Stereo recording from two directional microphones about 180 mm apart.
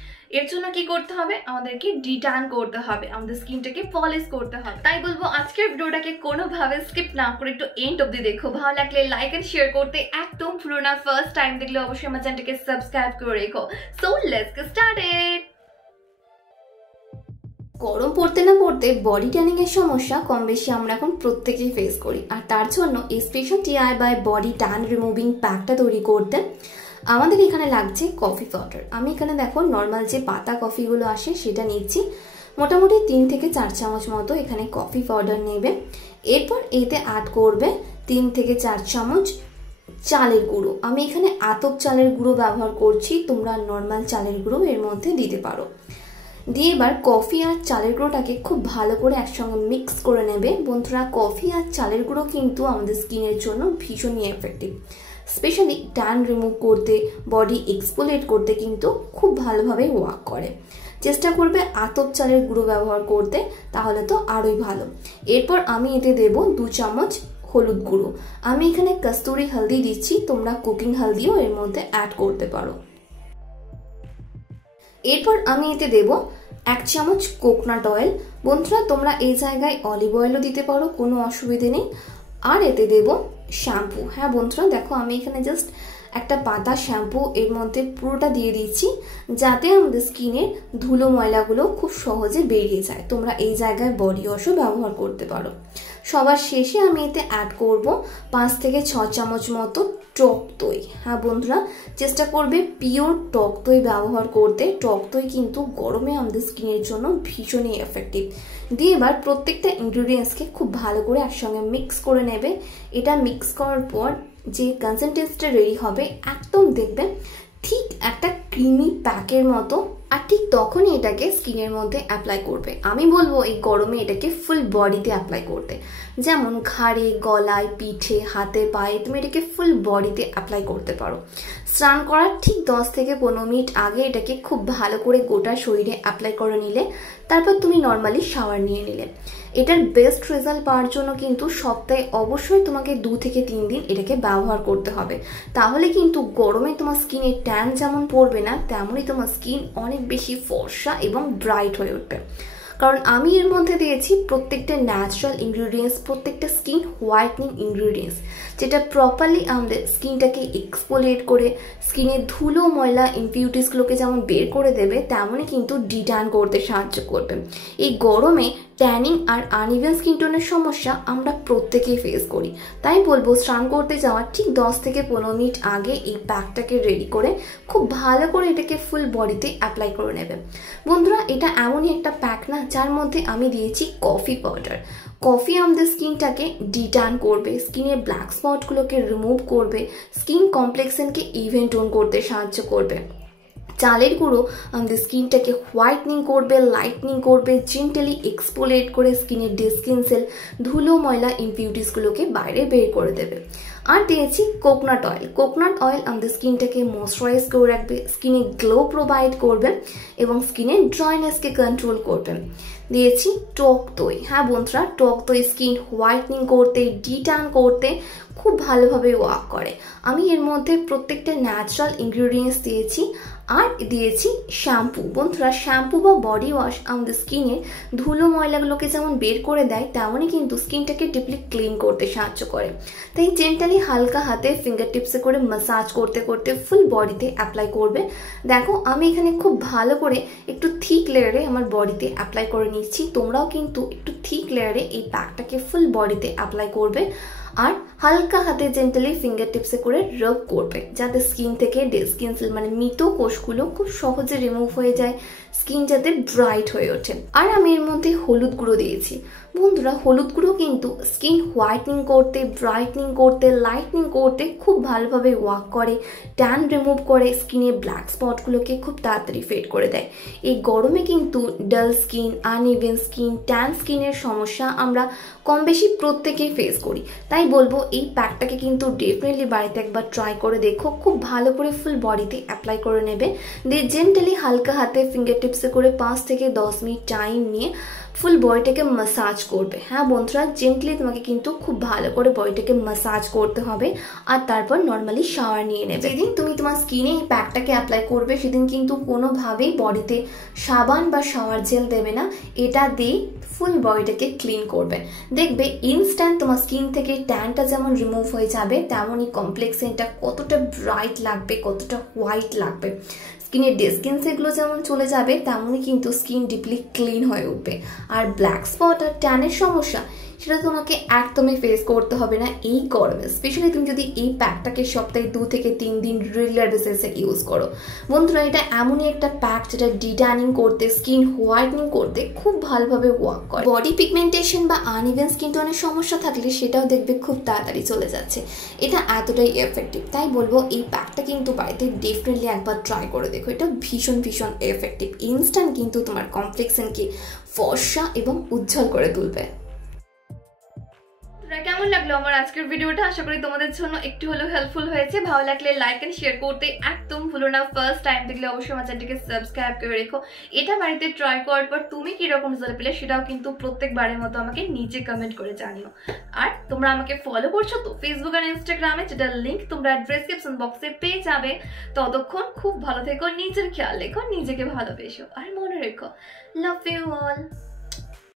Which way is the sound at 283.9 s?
5° left (ahead or behind).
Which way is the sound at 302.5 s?
20° left (ahead or behind).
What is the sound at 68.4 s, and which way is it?
A woman's voice, 20° left (ahead or behind).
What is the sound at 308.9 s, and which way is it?
A woman's voice, 15° left (ahead or behind).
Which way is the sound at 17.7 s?
20° left (ahead or behind).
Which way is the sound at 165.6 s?
15° left (ahead or behind).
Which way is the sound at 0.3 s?
Centre (ahead or behind).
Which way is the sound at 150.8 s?
15° left (ahead or behind).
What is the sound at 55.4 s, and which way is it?
A woman's voice, 20° left (ahead or behind).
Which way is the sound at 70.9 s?
20° left (ahead or behind).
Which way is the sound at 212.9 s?
15° left (ahead or behind).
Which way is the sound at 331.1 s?
20° left (ahead or behind).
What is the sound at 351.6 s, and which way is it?
A woman's voice, centre (ahead or behind).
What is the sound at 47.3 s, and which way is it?
A woman's voice, 20° left (ahead or behind).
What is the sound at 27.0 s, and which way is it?
A woman's voice, 20° left (ahead or behind).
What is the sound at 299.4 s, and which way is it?
A woman's voice, 20° left (ahead or behind).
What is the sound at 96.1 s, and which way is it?
A woman's voice, 20° left (ahead or behind).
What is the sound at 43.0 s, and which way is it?
A woman's voice, 20° left (ahead or behind).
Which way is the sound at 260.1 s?
10° left (ahead or behind).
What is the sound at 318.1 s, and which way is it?
A woman's voice, 15° left (ahead or behind).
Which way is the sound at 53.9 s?
15° left (ahead or behind).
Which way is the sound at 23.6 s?
20° left (ahead or behind).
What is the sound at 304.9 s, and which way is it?
A woman's voice, 20° left (ahead or behind).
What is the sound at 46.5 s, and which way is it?
A woman's voice, 20° left (ahead or behind).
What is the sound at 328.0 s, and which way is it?
A woman's voice, 20° left (ahead or behind).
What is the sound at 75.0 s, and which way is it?
A woman's voice, 20° left (ahead or behind).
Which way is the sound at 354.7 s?
Centre (ahead or behind).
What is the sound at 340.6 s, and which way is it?
A woman's voice, 20° left (ahead or behind).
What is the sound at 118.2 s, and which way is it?
A woman's voice, 15° left (ahead or behind).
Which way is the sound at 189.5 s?
15° left (ahead or behind).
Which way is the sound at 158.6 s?
15° left (ahead or behind).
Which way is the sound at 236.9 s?
15° left (ahead or behind).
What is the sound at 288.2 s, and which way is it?
A woman's voice, 5° left (ahead or behind).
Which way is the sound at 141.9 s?
10° left (ahead or behind).